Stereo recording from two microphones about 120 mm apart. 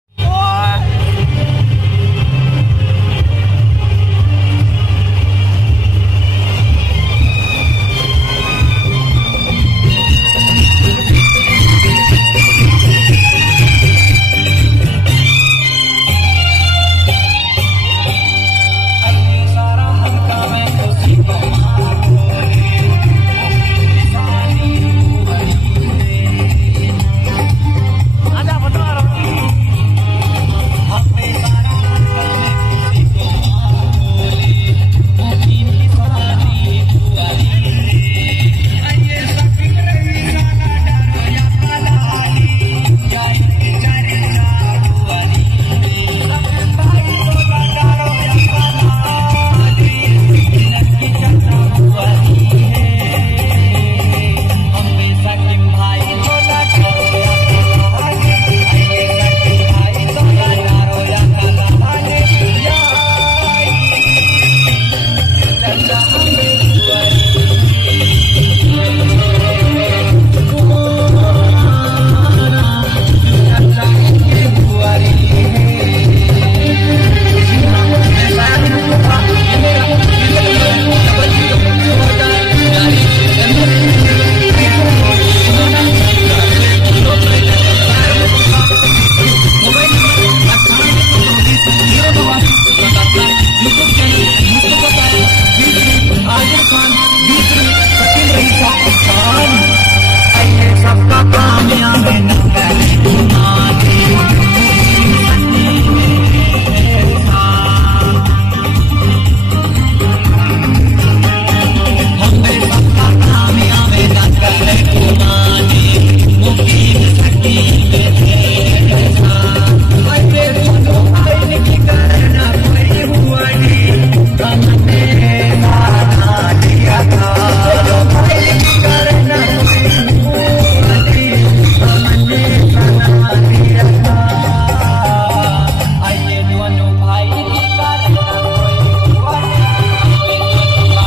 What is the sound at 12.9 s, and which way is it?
Music, 90° right.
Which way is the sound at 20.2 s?
60° right (ahead or behind).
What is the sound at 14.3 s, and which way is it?
Music, 70° right (ahead or behind).